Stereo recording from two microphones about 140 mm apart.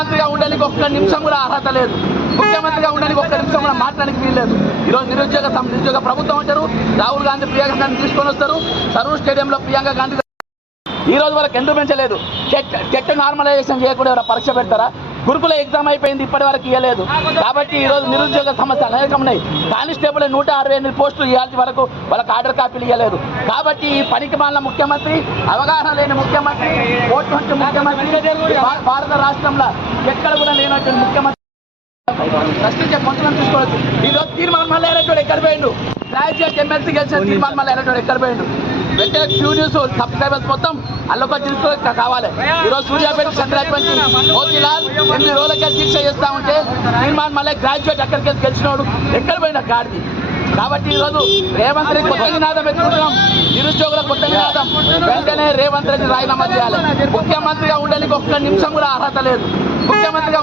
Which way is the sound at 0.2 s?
10° left (ahead or behind).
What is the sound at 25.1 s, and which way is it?
A man's voice, 25° left (ahead or behind).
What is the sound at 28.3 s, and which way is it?
Speech, 40° left (ahead or behind).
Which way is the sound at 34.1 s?
25° left (ahead or behind).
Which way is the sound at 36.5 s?
5° left (ahead or behind).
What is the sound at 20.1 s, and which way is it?
A man's voice, 45° left (ahead or behind).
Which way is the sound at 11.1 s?
50° left (ahead or behind).